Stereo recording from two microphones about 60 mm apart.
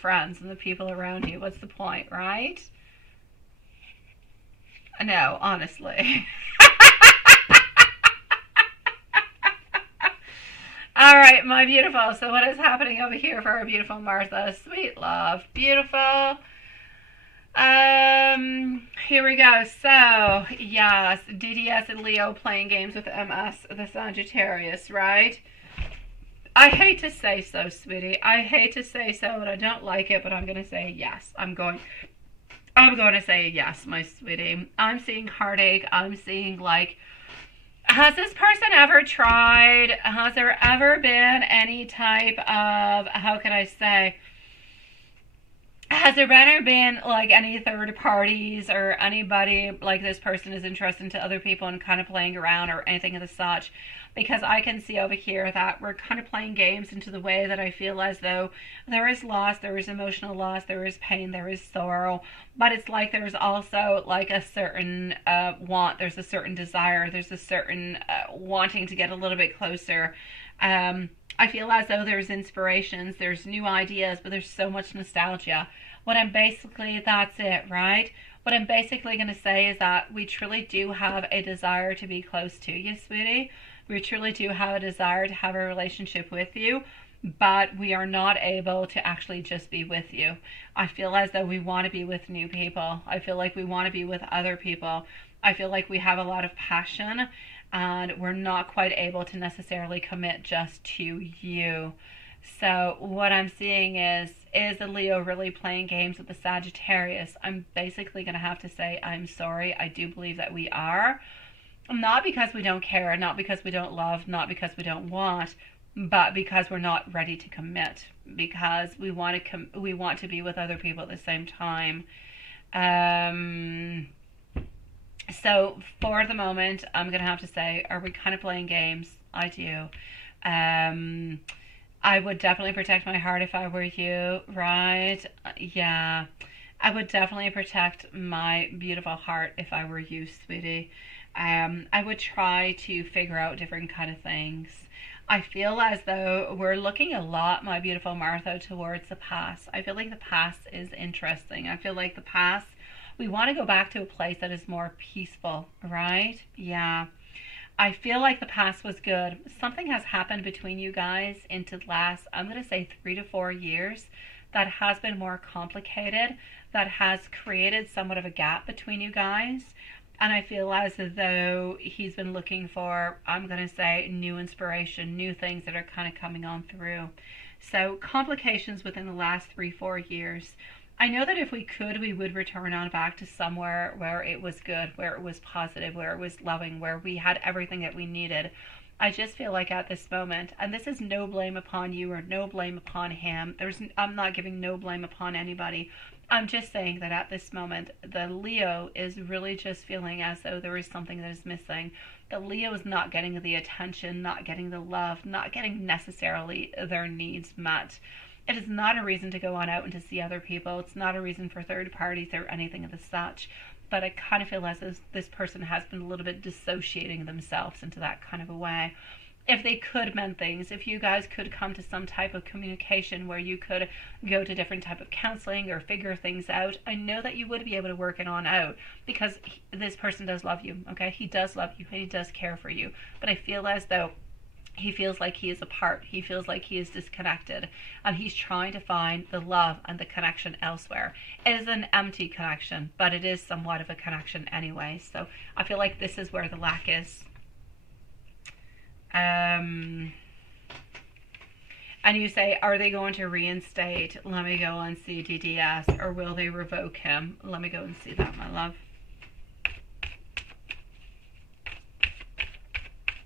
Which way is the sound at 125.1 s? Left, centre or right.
Left.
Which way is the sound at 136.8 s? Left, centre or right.
Left.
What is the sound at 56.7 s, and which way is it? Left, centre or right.
Speech, centre.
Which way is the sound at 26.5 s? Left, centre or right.
Left.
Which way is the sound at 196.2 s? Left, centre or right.
Left.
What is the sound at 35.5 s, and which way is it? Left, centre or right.
Speech, left.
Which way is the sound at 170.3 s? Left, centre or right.
Left.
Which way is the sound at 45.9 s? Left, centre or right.
Left.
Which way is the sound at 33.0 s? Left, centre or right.
Left.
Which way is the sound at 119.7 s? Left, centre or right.
Left.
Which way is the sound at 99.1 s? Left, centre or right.
Left.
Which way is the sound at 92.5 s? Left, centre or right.
Left.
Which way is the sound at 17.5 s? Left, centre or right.
Left.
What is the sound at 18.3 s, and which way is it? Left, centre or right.
Speech, left.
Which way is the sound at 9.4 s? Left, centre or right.
Left.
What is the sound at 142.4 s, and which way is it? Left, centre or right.
Speech, left.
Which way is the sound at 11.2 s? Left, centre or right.
Left.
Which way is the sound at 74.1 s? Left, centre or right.
Left.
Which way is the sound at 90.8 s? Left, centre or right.
Left.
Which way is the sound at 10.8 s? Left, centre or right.
Left.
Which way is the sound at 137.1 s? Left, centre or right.
Left.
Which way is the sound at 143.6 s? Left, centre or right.
Left.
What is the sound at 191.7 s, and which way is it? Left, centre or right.
A woman's voice, left.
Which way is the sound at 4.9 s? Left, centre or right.
Left.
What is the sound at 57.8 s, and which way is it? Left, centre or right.
Speech, left.